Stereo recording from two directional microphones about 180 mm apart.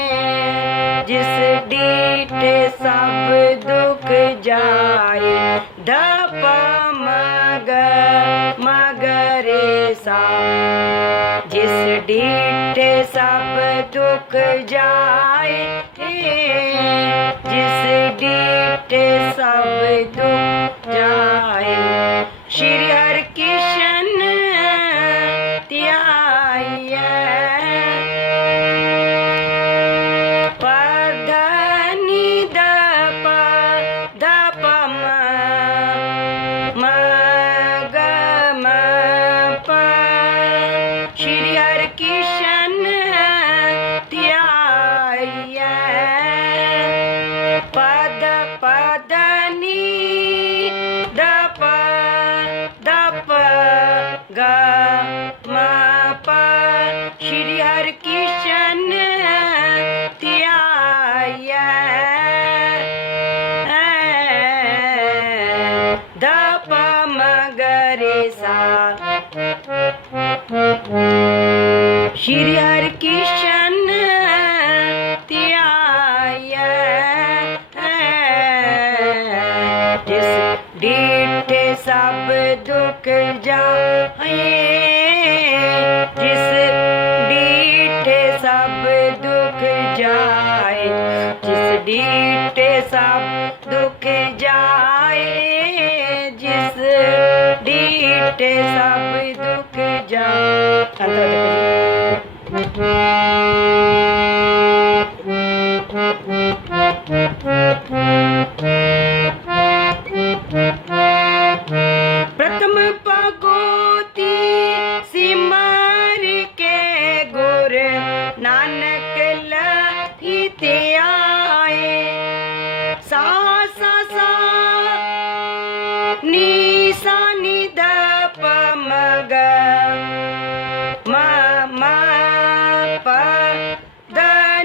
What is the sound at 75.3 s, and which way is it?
Music, 50° left (ahead or behind).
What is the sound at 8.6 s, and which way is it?
Music, 50° left (ahead or behind).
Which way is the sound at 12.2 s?
5° left (ahead or behind).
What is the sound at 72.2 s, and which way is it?
Female singing, 50° left (ahead or behind).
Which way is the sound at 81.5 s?
50° left (ahead or behind).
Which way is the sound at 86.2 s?
50° left (ahead or behind).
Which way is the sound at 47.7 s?
50° left (ahead or behind).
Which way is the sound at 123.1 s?
50° left (ahead or behind).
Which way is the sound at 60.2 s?
50° left (ahead or behind).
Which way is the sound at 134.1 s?
50° left (ahead or behind).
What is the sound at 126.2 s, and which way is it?
Music, 50° left (ahead or behind).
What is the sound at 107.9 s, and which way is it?
Accordion, 5° left (ahead or behind).